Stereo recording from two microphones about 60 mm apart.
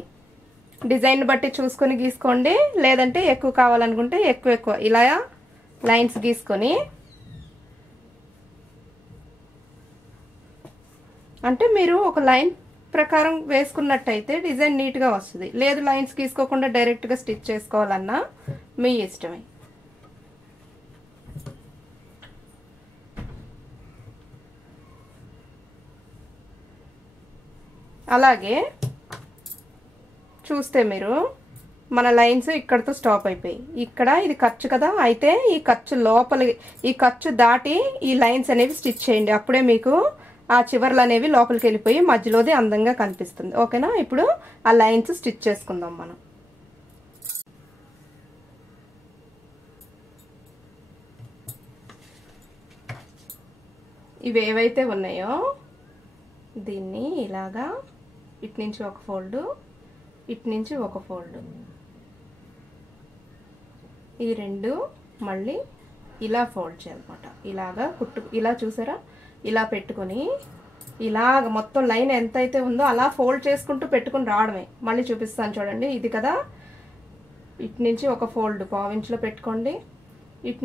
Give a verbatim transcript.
Design బట్టి చూసుకొని గీసుకోండి, లేదంటే ఎక్కువ కావాలనుకుంటే ఎక్కువ ఎక్కువ ఇలా లైన్స్ గీసుకొని, అంటే మీరు ఒక లైన్ ప్రకారం వేసుకున్నట్టయితే డిజైన్ నీట్గా వస్తుంది. లేదు లైన్స్ గీసుకోకుండా డైరెక్ట్గా స్టిచ్ చేసుకోవాలన్నా మీ ఇష్టమే. అలాగే చూస్తే మీరు మన లైన్స్ ఇక్కడతో స్టాప్ అయిపోయి, ఇక్కడ ఇది ఖర్చు కదా, అయితే ఈ ఖర్చు లోపలి ఈ ఖర్చు దాటి ఈ లైన్స్ అనేవి స్టిచ్ చేయండి. అప్పుడే మీకు ఆ చివర్లు అనేవి లోపలికి వెళ్ళిపోయి మధ్యలోది అందంగా కనిపిస్తుంది. ఓకేనా? ఇప్పుడు ఆ లైన్స్ స్టిచ్ చేసుకుందాం మనం. ఇవి ఏవైతే ఉన్నాయో దీన్ని ఇలాగా ఇటు నుంచి ఒక ఫోల్డ్, ఇటు నుంచి ఒక ఫోల్డ్, ఈ రెండు మళ్ళీ ఇలా ఫోల్డ్ చేయాలన్నమాట. ఇలాగా కుట్టు ఇలా చూసారా, ఇలా పెట్టుకొని ఇలాగ మొత్తం లైన్ ఎంత అయితే ఉందో అలా ఫోల్డ్ చేసుకుంటూ పెట్టుకుని రావడమే. మళ్ళీ చూపిస్తాను చూడండి. ఇది కదా, ఇటు నుంచి ఒక ఫోల్డ్ పావించులో పెట్టుకోండి, ఇటు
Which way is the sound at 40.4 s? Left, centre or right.
Right.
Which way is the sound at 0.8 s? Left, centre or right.
Right.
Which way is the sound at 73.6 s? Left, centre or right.
Right.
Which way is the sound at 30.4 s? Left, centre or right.
Right.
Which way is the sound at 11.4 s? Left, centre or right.
Right.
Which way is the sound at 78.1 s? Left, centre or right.
Right.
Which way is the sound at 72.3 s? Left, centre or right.
Right.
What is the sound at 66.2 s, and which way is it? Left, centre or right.
A woman's voice, right.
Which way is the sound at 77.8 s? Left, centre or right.
Right.